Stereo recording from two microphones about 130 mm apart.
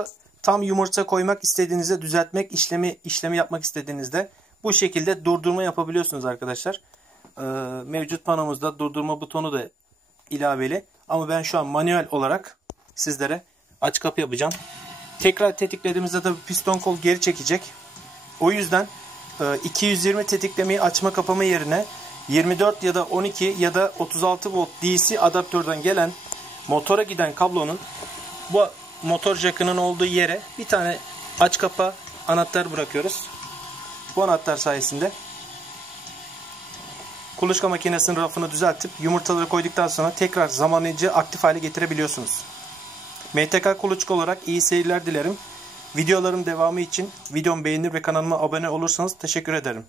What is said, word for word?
tam yumurta koymak istediğinizde, düzeltmek işlemi işlemi yapmak istediğinizde bu şekilde durdurma yapabiliyorsunuz arkadaşlar. Ee, mevcut panomuzda durdurma butonu da ilaveli. Ama ben şu an manuel olarak sizlere aç kapı yapacağım. Tekrar tetiklediğimizde de piston kol geri çekecek. O yüzden e, iki yüz yirmi tetiklemeyi açma kapama yerine yirmi dört ya da on iki ya da otuz altı volt D C adaptörden gelen motora giden kablonun bu motor jackının olduğu yere bir tane aç kapa anahtar bırakıyoruz. Bu anahtar sayesinde kuluçka makinesinin rafını düzeltip yumurtaları koyduktan sonra tekrar zamanlayıcı aktif hale getirebiliyorsunuz. M T K kuluçka olarak iyi seyirler dilerim. Videolarım devamı için videomu beğenir ve kanalıma abone olursanız teşekkür ederim.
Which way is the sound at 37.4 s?
5° right (ahead or behind).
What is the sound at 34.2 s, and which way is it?
Speech, 5° left (ahead or behind).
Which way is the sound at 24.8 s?
10° left (ahead or behind).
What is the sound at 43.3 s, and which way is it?
Speech, centre (ahead or behind).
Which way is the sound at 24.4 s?
15° right (ahead or behind).